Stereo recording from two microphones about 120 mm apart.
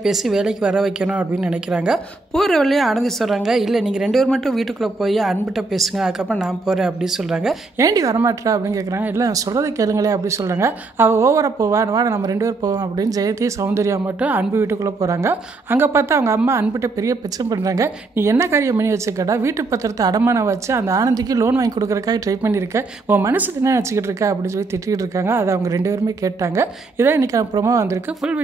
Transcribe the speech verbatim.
பேசி வேலைக்கு வர வைக்கணும் அப்படின்னு நினைக்கிறாங்க. போகிற வழியே ஆனந்தி சொல்கிறாங்க, இல்லை நீங்கள் ரெண்டு பேர் மட்டும் வீட்டுக்குள்ளே போய் அன்பிட்ட பேசுங்க, அதுக்கப்புறம் நான் போகிறேன் அப்படின்னு சொல்கிறாங்க. ஏண்டி வரமாட்டா அப்படின்னு கேட்குறாங்க. இல்லை சொல்கிறத கேளுங்களே அப்படின்னு சொல்கிறாங்க. அவள் ஓவராக போவான், வா நம்ம ரெண்டு பேர் போவோம் அப்படின்னு ஜெயந்தி சௌந்தர்யா மட்டும் அன்பு வீட்டுக்குள்ளே போகிறாங்க. அங்கே பார்த்தா அவங்க அம்மா அன்பிட்ட பெரிய பிரச்சனை பண்ணுறாங்க. நீ என்ன காரியம் பண்ணி வச்சுக்கடா, வீட்டு பத்திரத்தை அடமானம் வச்சு அந்த ஆனந்திக்கு லோன் வாங்கி கொடுக்குறக்காக ட்ரை பண்ணியிருக்க, உன் மனசு என்ன நினச்சிக்கிட்டு இருக்கா அப்படின்னு சொல்லி திட்டிகிட்டு இருக்காங்க. அதை அவங்க ரெண்டு பேருமே கேட்டாங்க. இதான் இன்றைக்கி அப்புறமா வந்திருக்கு. ஃபுல்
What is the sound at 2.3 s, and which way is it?
A woman's voice, 5° left (ahead or behind).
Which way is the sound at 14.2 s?
20° right (ahead or behind).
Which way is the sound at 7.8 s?
30° right (ahead or behind).